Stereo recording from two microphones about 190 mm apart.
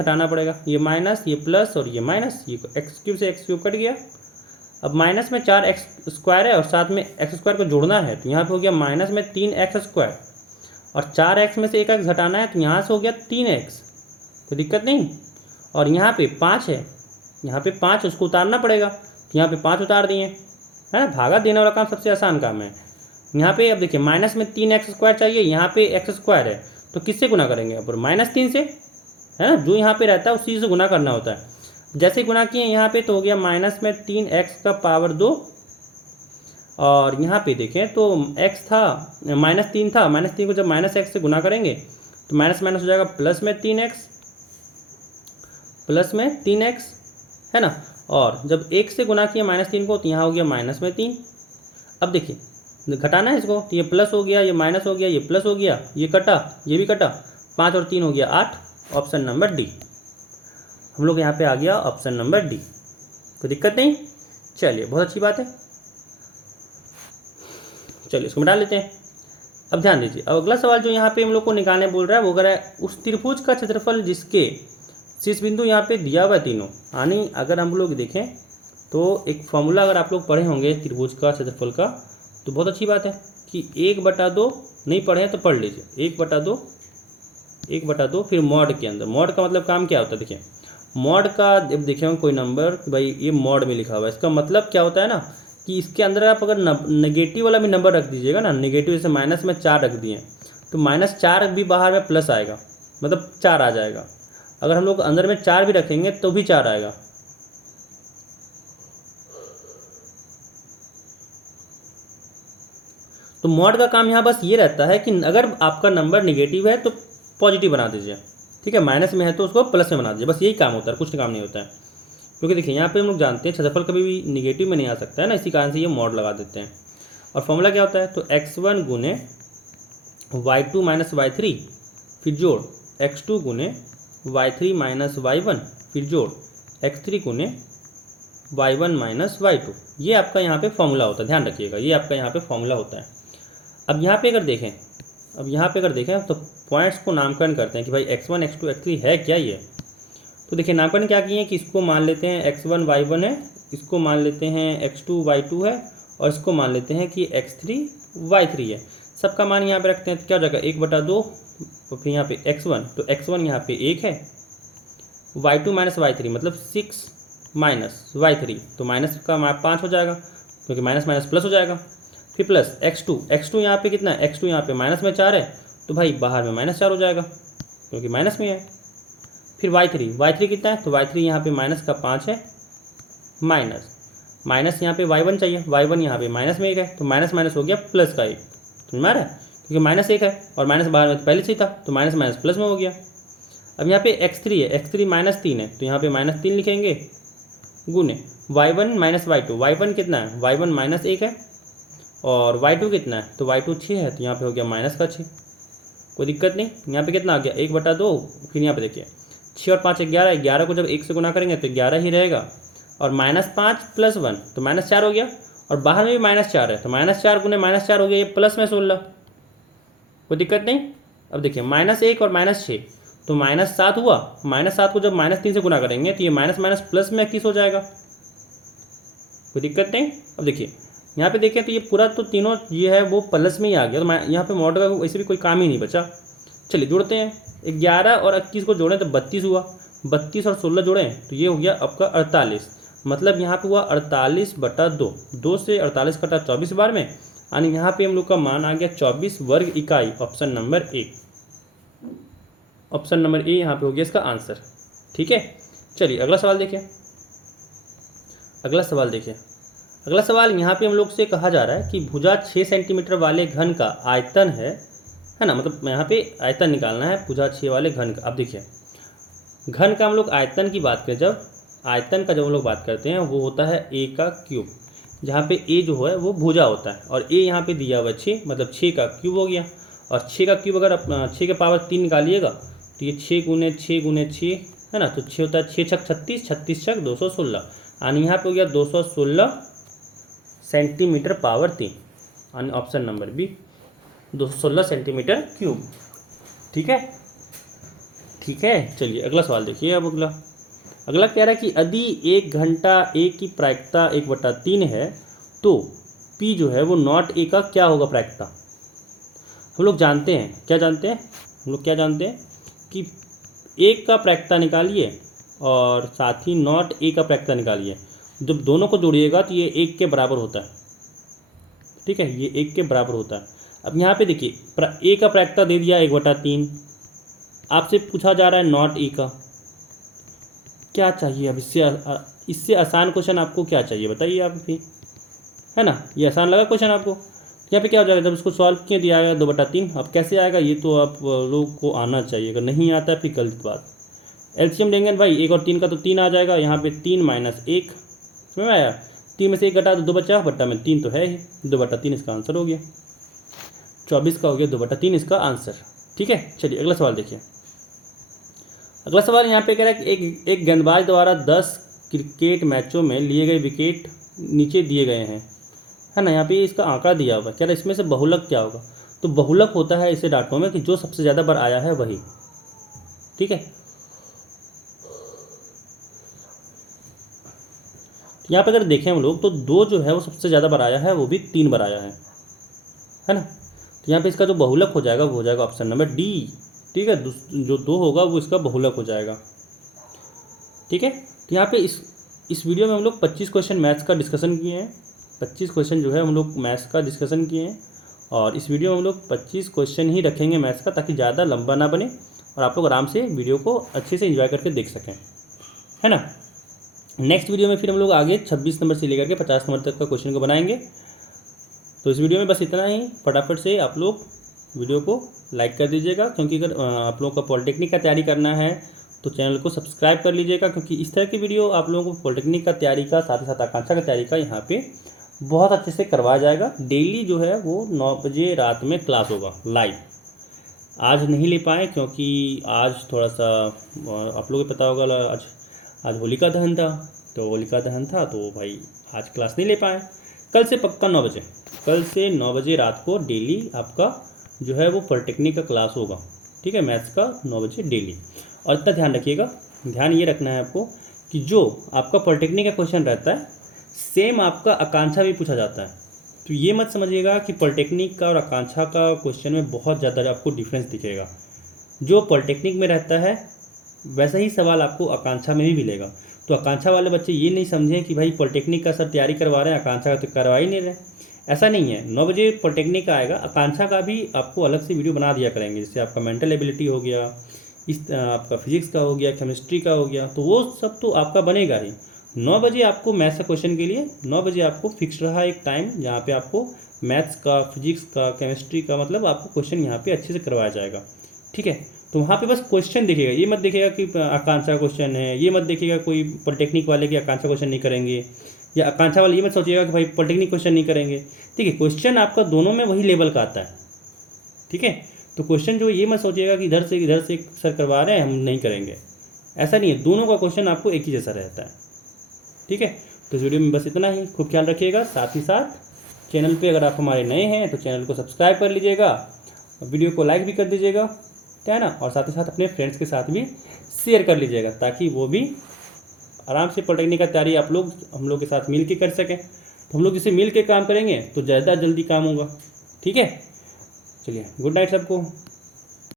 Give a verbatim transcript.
हटाना पड़ेगा, ये माइनस, ये प्लस और ये माइनस, ये एक्स क्यूब से एक्स क्यूब कट गया। अब माइनस में चार एक्स स्क्वायर है और साथ में एक्स स्क्वायर को जोड़ना है, तो यहाँ पे हो गया माइनस में तीन एक्स स्क्वायर और चार एक्स में से एक एक्स घटाना है, तो यहाँ से हो गया तीन एक्स, कोई दिक्कत नहीं। और यहाँ पे पाँच है, यहाँ पे पाँच उसको उतारना पड़ेगा, तो यहाँ पे पाँच उतार दिए, है ना। भागा देने वाला काम सबसे आसान काम है। यहाँ पे अब देखिए माइनस में तीन एक्स स्क्वायर चाहिए, यहाँ पे एक्स स्क्वायर है, तो किससे गुना करेंगे, अब माइनस तीन से, है ना। जो यहाँ पे रहता है उसी से गुना करना होता है। जैसे गुना किए यहाँ पे तो हो गया माइनस में तीन एक्स का पावर दो, और यहाँ पे देखें तो एक्स था माइनस तीन था, माइनस तीन को जब माइनस एक्स से गुना करेंगे तो माइनस माइनस हो जाएगा प्लस में तीन एक्स, प्लस में तीन एक्स, है ना। और जब एक से गुना किया माइनस तीन को तो यहाँ हो गया माइनस में तीन। अब देखिए घटाना है इसको, तो ये प्लस हो गया, ये माइनस हो गया, ये प्लस हो गया, ये कटा, ये भी कटा, पाँच और तीन हो गया आठ। ऑप्शन नंबर डी, हम लोग यहाँ पे आ गया ऑप्शन नंबर डी, कोई दिक्कत नहीं। चलिए बहुत अच्छी बात है, चलिए इसको मिटा लेते हैं। अब ध्यान दीजिए, अब अगला सवाल जो यहाँ पे हम लोग को निकालने बोल रहा है वो अगर है उस त्रिभुज का क्षेत्रफल जिसके शीर्ष बिंदु यहाँ पे दिया हुआ है तीनों, यानी अगर हम लोग देखें तो एक फॉर्मूला अगर आप लोग पढ़े होंगे त्रिभुज का क्षेत्रफल का तो बहुत अच्छी बात है कि एक बटा दो, नहीं पढ़े हैं तो पढ़ लीजिए, एक बटा दो, एक बटा दो फिर मॉड के अंदर। मॉड का मतलब काम क्या होता है, देखिए मॉड का जब देखेंगे कोई नंबर भाई ये मॉड में लिखा हुआ है, इसका मतलब क्या होता है ना कि इसके अंदर आप अगर नेगेटिव वाला भी नंबर रख दीजिएगा ना, नेगेटिव जैसे माइनस में चार रख दिए तो माइनस चार भी बाहर में प्लस आएगा, मतलब चार आ जाएगा। अगर हम लोग अंदर में चार भी रखेंगे तो भी चार आएगा। तो मॉड का काम यहाँ बस ये रहता है कि अगर आपका नंबर नेगेटिव है तो पॉजिटिव बना दीजिए, ठीक है, माइनस में है तो उसको प्लस में बना दीजिए, बस यही काम होता है, कुछ काम नहीं होता है। क्योंकि देखिए यहाँ पे हम लोग जानते हैं क्षेत्रफल कभी भी निगेटिव में नहीं आ सकता है ना, इसी कारण से ये मॉड लगा देते हैं। और फॉर्मूला क्या होता है, तो एक्स वन गुने Y to minus Y three फिर जोड़ एक्स टू गुने Y three minus Y one फिर जोड़ एक्स थ्री गुने Y one minus Y to, ये आपका यहाँ पे फॉर्मूला होता है, ध्यान रखिएगा, ये आपका यहाँ पे फॉर्मूला होता है। अब यहाँ पे अगर देखें अब यहाँ पे अगर देखें तो पॉइंट्स को नामकरण करते हैं कि भाई x one x to x three है क्या ये। तो देखिए नामकरण क्या किए हैं कि इसको मान लेते हैं एक्स वन वाई वन है, इसको मान लेते हैं एक्स टू वाई टू है और इसको मान लेते हैं कि एक्स थ्री वाई थ्री है। सबका मान यहाँ पे रखते हैं तो क्या हो जाएगा एक बटा दो, तो फिर यहाँ पे एक्स वन, तो एक्स वन यहाँ पे एक है, Y to minus Y three मतलब सिक्स माइनस वाई थ्री, तो माइनस का पाँच हो जाएगा क्योंकि माइनस माइनस प्लस हो जाएगा। फिर plus x to, x to यहाँ पे कितना है, एक्स टू यहाँ पे माइनस में चार है तो भाई बाहर में माइनस चार हो जाएगा क्योंकि माइनस में है। फिर वाई थ्री, वाई थ्री कितना है, तो वाई थ्री यहाँ पे माइनस का पाँच है, माइनस माइनस यहाँ पे वाई वन चाहिए, वाई वन यहाँ पे माइनस में एक है तो माइनस माइनस हो गया प्लस का एक, समझ में आ रहा है, क्योंकि माइनस एक है और माइनस बाहर में तो पहले से ही था तो माइनस माइनस प्लस में हो गया। अब यहाँ पे एक्स थ्री है, एक्स थ्री माइनस तीन है तो यहाँ पे माइनस तीन लिखेंगे गुने Y one minus Y to, Y one कितना है, वाई वन माइनस एक है और वाई टू कितना है, तो वाई टू छः है तो यहाँ पे हो गया माइनस का छः, कोई दिक्कत नहीं। यहाँ पे कितना आ गया एक बटा दो, फिर यहाँ पे देखिए छः और पाँच ग्यारह, ग्यारह को जब एक से गुना करेंगे तो ग्यारह ही रहेगा और माइनस पाँच प्लस वन तो माइनस चार हो गया और बाहर में भी माइनस चार है तो माइनस चार गुने माइनस चार हो गया, ये प्लस में सोलह, कोई दिक्कत नहीं। अब देखिए माइनस एक और माइनस छः तो माइनस सात हुआ, माइनस सात को जब माइनस तीन से गुना करेंगे तो ये माइनस माइनस प्लस में इक्कीस हो जाएगा, कोई दिक्कत नहीं। अब देखिए यहाँ पे देखें तो ये पूरा तो तीनों ये है वो प्लस में ही आ गया, तो यहाँ पे मॉड का वैसे भी कोई काम ही नहीं बचा। चलिए जोड़ते हैं, ग्यारह और इक्कीस को जोड़ें तो बत्तीस हुआ, बत्तीस और सोलह जोड़ें तो ये हो गया आपका अड़तालीस, मतलब यहाँ पे हुआ अड़तालीस बटा दो, दो से अड़तालीस कटा चौबीस बार में, यानी यहाँ पे हम लोग का मान आ गया चौबीस वर्ग इकाई, option number A, option number A यहाँ पे हो गया इसका आंसर, ठीक है। चलिए अगला सवाल देखिए, अगला सवाल देखिए अगला सवाल यहाँ पे हम लोग से कहा जा रहा है कि भुजा छः सेंटीमीटर वाले घन का आयतन है है ना, मतलब यहाँ पे आयतन निकालना है भुजा छः वाले घन का। अब देखिए घन का हम लोग आयतन की बात करें, जब आयतन का जब हम लोग बात करते हैं वो होता है ए का क्यूब, जहाँ पे ए जो है वो भुजा होता है और ए यहाँ पे दिया हुआ छः, मतलब छः का क्यूब हो गया। और छः का क्यूब अगर आप छः के पावर तीन निकालिएगा तो ये छः गुने छः गुने छः है ना, तो छः होता है छः छक छत्तीस, छत्तीस छक दो सौ सोलह, यानी यहाँ पे हो गया दो सौ सोलह सेंटीमीटर पावर तीन, यानी ऑप्शन नंबर बी दो सौ सोलह सेंटीमीटर क्यूब। ठीक है ठीक है चलिए अगला सवाल देखिए। अब अगला अगला कह रहा है कि यदि एक घंटा ए की प्रायिकता एक बटा तीन है तो पी जो है वो नॉट ए का क्या होगा प्रायिकता। हम लोग जानते हैं, क्या जानते हैं हम लोग क्या जानते हैं कि एक का प्रायिकता निकालिए और साथ ही नॉट ए का प्रायिकता निकालिए, जब दोनों को जोड़िएगा तो ये एक के बराबर होता है। ठीक है, ये एक के बराबर होता है। अब यहाँ पे देखिए ए का प्रायिकता दे दिया एक बटा तीन, आपसे पूछा जा रहा है नॉट ए का, क्या चाहिए। अब इससे इससे आसान क्वेश्चन आपको क्या चाहिए बताइए आप भी, है ना, ये आसान लगा क्वेश्चन आपको। यहाँ पे क्या हो जाएगा, जब इसको सॉल्व किया दिया गया दो बटा तीन, अब कैसे आएगा ये तो आप लोग को आना चाहिए, अगर नहीं आता है फिर गलत बात। एलसीएम लेंगे भाई, एक और तीन का तो तीन आ जाएगा, यहाँ पे तीन माइनस एक, समझ में आया, तीन में से एक घटा तो दो बचा, बट्टा में तीन तो है ही, दो बटा तीन इसका आंसर हो गया, चौबीस का हो गया दो बटा तीन इसका आंसर। ठीक है चलिए अगला सवाल देखिए। अगला सवाल यहाँ पे कह रहा है कि एक एक गेंदबाज द्वारा दस क्रिकेट मैचों में लिए गए विकेट नीचे दिए गए हैं, है ना, यहाँ पे इसका आंकड़ा दिया हुआ है। कह रहा है इसमें से बहुलक क्या होगा, तो बहुलक होता है इसे डाटों में कि जो सबसे ज़्यादा बार आया है वही। ठीक है, यहाँ पे अगर देखें हम लोग तो दो जो है वो सबसे ज़्यादा बार आया है, वो भी तीन बार आया है, है ना, तो यहाँ पे इसका जो बहुलक हो जाएगा वो हो जाएगा ऑप्शन नंबर डी। ठीक है, जो दो होगा वो इसका बहुलक हो जाएगा। ठीक है, तो यहाँ पे इस इस वीडियो में हम लोग पच्चीस क्वेश्चन मैथ्स का डिस्कशन किए हैं, पच्चीस क्वेश्चन जो है हम लोग मैथ्स का डिस्कशन किए हैं, और इस वीडियो में हम लोग पच्चीस क्वेश्चन ही रखेंगे मैथ्स का, ताकि ज़्यादा लंबा ना बने और आप लोग आराम से वीडियो को अच्छे से एंजॉय करके देख सकें, है ना। नेक्स्ट वीडियो में फिर हम लोग आगे छब्बीस नंबर से लेकर के पचास नंबर तक का क्वेश्चन को बनाएंगे। तो इस वीडियो में बस इतना ही, फटाफट से आप लोग वीडियो को लाइक कर दीजिएगा, क्योंकि अगर आप लोगों का पॉलिटेक्निक का तैयारी करना है तो चैनल को सब्सक्राइब कर लीजिएगा, क्योंकि इस तरह की वीडियो आप लोगों को पॉलिटेक्निक का तैयारी का साथ ही साथ आकांक्षा का तैयारी का यहाँ पे बहुत अच्छे से करवाया जाएगा। डेली जो है वो नौ बजे रात में क्लास होगा लाइव। आज नहीं ले पाए क्योंकि आज थोड़ा सा आप लोगों को पता होगा, आज आज होलिका दहन था, तो होलिका दहन था तो भाई आज क्लास नहीं ले पाए। कल से पक्का नौ बजे कल से नौ बजे रात को डेली आपका जो है वो पॉलिटेक्निक का क्लास होगा। ठीक है, मैथ्स का नौ बजे डेली। और इतना ध्यान रखिएगा, ध्यान ये रखना है आपको कि जो आपका पॉलिटेक्निक का क्वेश्चन रहता है सेम आपका आकांक्षा भी पूछा जाता है। तो ये मत समझिएगा कि पॉलिटेक्निक का और आकांक्षा का क्वेश्चन में बहुत ज़्यादा आपको डिफरेंस दिखेगा। जो पॉलिटेक्निक में रहता है वैसा ही सवाल आपको आकांक्षा में भी मिलेगा। तो आकांक्षा वाले बच्चे ये नहीं समझें कि भाई पॉलिटेक्निक का सर तैयारी करवा रहे हैं, आकांक्षा का तो करवा ही नहीं रहे, ऐसा नहीं है। नौ बजे पॉलिटेक्निक का आएगा, आकांक्षा का भी आपको अलग से वीडियो बना दिया करेंगे, जैसे आपका मेंटल एबिलिटी हो गया, इस आपका फिजिक्स का हो गया, केमिस्ट्री का हो गया, तो वो सब तो आपका बनेगा ही। नौ बजे आपको मैथ्स का क्वेश्चन के लिए नौ बजे आपको फिक्स रहा एक टाइम, जहाँ पे आपको मैथ्स का, फिजिक्स का, केमिस्ट्री का मतलब आपको क्वेश्चन यहाँ पे अच्छे से करवाया जाएगा। ठीक है, तो वहाँ पे बस क्वेश्चन देखिएगा, ये मत देखिएगा कि आकांक्षा क्वेश्चन है, ये मत देखिएगा कोई पॉलिटेक्निक वाले की आकांक्षा क्वेश्चन नहीं करेंगे, या आकांक्षा वाले ये मत सोचिएगा कि भाई पॉलिटेक्निक क्वेश्चन नहीं करेंगे। ठीक है, क्वेश्चन आपका दोनों में वही लेवल का आता है। ठीक है, तो क्वेश्चन जो ये मत सोचिएगा कि इधर से इधर से सर करवा रहे हैं हम नहीं करेंगे, ऐसा नहीं है, दोनों का क्वेश्चन आपको एक ही जैसा रहता है। ठीक है, तो इस वीडियो में बस इतना ही, खूब ख्याल रखिएगा। साथ ही साथ चैनल पे अगर आप हमारे नए हैं तो चैनल को सब्सक्राइब कर लीजिएगा, वीडियो को लाइक भी कर दीजिएगा, है ना, और साथ ही साथ अपने फ्रेंड्स के साथ भी शेयर कर लीजिएगा, ताकि वो भी आराम से पॉलिटेक्निक का तैयारी आप लोग हम लोग के साथ मिल के कर सकें। तो हम लोग जिससे मिल के काम करेंगे तो ज़्यादा जल्दी काम होगा। ठीक है, चलिए गुड नाइट सबको।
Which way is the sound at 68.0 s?
25° left (ahead or behind).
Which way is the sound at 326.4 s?
30° left (ahead or behind).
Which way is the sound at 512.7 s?
40° left (ahead or behind).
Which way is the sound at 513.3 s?
35° left (ahead or behind).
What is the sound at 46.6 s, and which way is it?
Speech, 25° left (ahead or behind).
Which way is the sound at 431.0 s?
35° left (ahead or behind).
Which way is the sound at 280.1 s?
25° left (ahead or behind).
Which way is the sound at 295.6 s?
10° right (ahead or behind).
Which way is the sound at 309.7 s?
25° left (ahead or behind).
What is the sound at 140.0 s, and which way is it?
Speech, 25° left (ahead or behind).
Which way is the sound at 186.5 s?
25° left (ahead or behind).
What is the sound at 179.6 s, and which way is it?
Speech, 30° left (ahead or behind).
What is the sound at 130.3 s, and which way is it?
Speech, 30° left (ahead or behind).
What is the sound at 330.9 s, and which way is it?
Speech, 30° left (ahead or behind).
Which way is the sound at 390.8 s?
30° left (ahead or behind).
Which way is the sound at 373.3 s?
25° left (ahead or behind).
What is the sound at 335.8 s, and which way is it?
Speech, 30° left (ahead or behind).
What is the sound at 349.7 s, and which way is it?
Speech, 30° left (ahead or behind).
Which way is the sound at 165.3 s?
30° left (ahead or behind).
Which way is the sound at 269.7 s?
30° left (ahead or behind).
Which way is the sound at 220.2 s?
25° left (ahead or behind).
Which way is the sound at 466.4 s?
45° left (ahead or behind).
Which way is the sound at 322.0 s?
30° left (ahead or behind).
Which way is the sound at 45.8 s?
25° left (ahead or behind).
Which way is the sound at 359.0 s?
25° left (ahead or behind).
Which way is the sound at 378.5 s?
25° left (ahead or behind).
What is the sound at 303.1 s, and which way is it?
Speech, 25° left (ahead or behind).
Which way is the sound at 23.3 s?
25° left (ahead or behind).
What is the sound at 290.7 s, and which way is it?
Speech, 15° left (ahead or behind).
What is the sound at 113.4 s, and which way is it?
Speech, 25° left (ahead or behind).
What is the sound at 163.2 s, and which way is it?
Speech, 25° left (ahead or behind).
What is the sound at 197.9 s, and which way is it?
Speech, 25° left (ahead or behind).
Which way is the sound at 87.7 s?
30° left (ahead or behind).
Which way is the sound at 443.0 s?
40° left (ahead or behind).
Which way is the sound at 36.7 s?
25° left (ahead or behind).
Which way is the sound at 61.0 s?
15° left (ahead or behind).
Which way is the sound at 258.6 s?
25° left (ahead or behind).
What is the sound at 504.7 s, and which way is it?
Speech, 45° left (ahead or behind).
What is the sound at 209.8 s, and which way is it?
Speech, 25° left (ahead or behind).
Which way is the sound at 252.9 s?
25° left (ahead or behind).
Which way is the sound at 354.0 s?
25° left (ahead or behind).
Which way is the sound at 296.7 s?
15° left (ahead or behind).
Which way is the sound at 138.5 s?
25° left (ahead or behind).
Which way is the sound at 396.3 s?
30° left (ahead or behind).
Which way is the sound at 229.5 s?
30° left (ahead or behind).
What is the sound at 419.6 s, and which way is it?
Speech, 30° left (ahead or behind).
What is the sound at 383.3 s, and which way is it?
Speech, 25° left (ahead or behind).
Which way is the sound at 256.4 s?
25° left (ahead or behind).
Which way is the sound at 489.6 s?
45° left (ahead or behind).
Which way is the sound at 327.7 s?
30° left (ahead or behind).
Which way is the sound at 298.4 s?
20° left (ahead or behind).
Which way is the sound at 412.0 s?
30° left (ahead or behind).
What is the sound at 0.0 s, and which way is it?
Speech, 25° left (ahead or behind).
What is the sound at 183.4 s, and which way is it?
Speech, 25° left (ahead or behind).